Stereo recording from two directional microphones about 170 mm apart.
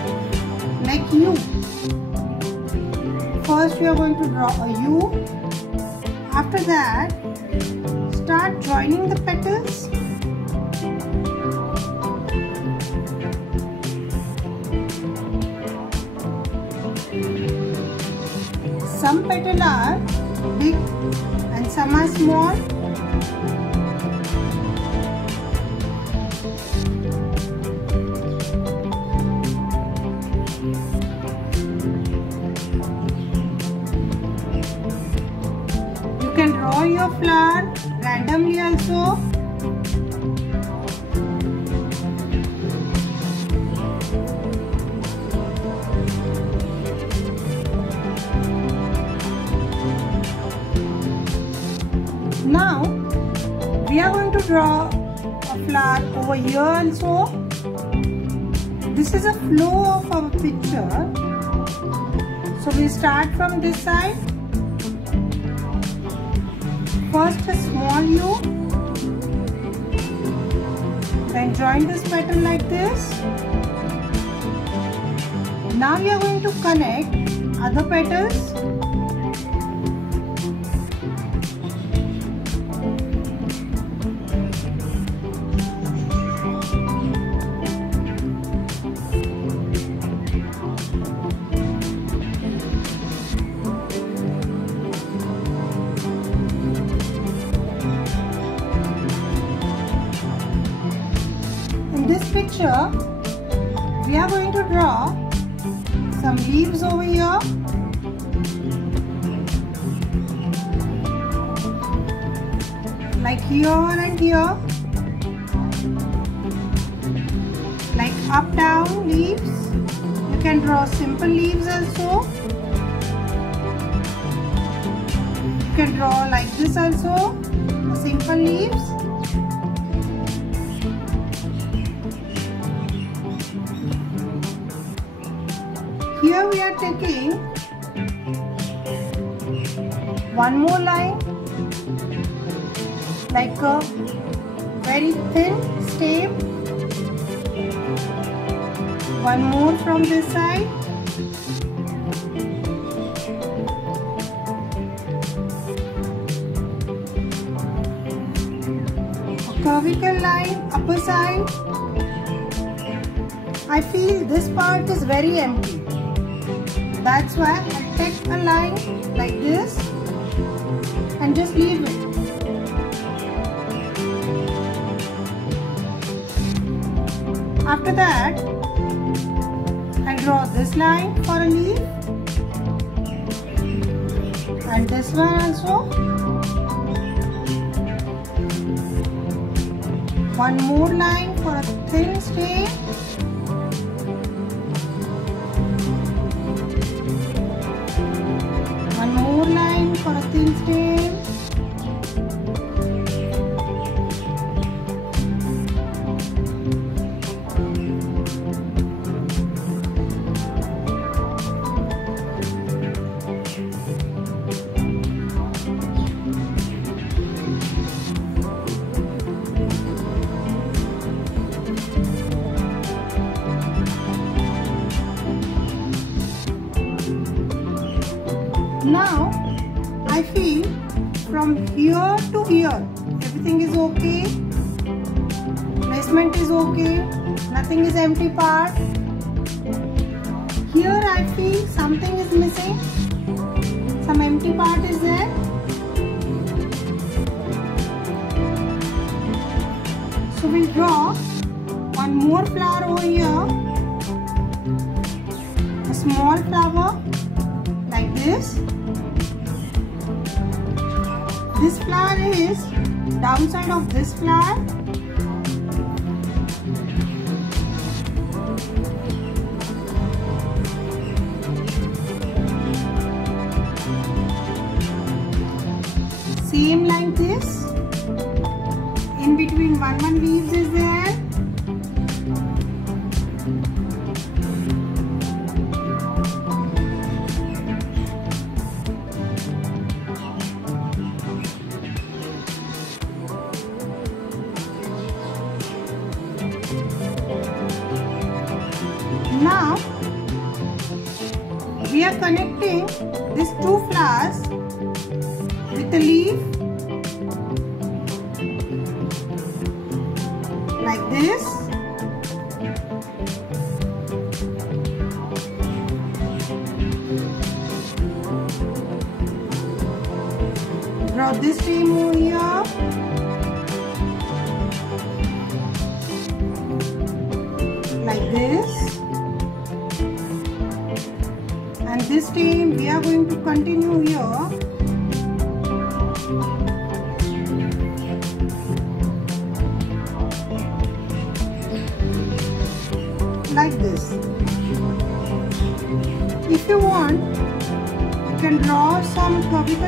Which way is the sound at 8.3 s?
15° right (ahead or behind).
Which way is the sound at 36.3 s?
5° right (ahead or behind).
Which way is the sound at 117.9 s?
5° right (ahead or behind).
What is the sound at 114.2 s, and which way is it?
Speech, 20° right (ahead or behind).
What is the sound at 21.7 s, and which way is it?
A child's voice, 15° right (ahead or behind).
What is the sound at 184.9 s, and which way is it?
Speech, 25° right (ahead or behind).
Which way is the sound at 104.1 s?
20° right (ahead or behind).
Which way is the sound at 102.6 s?
25° right (ahead or behind).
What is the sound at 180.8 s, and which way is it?
A child's voice, 5° right (ahead or behind).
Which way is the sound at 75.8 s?
10° right (ahead or behind).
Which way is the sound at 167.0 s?
20° right (ahead or behind).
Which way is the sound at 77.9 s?
5° right (ahead or behind).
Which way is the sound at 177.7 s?
5° right (ahead or behind).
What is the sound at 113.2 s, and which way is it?
Music, 20° right (ahead or behind).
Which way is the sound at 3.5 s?
20° right (ahead or behind).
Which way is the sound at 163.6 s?
20° right (ahead or behind).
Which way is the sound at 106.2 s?
20° right (ahead or behind).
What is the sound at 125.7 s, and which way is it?
Speech, 10° right (ahead or behind).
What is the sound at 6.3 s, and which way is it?
A child's voice, 20° right (ahead or behind).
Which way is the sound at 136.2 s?
20° right (ahead or behind).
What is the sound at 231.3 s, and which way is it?
Music, 15° right (ahead or behind).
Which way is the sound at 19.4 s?
25° right (ahead or behind).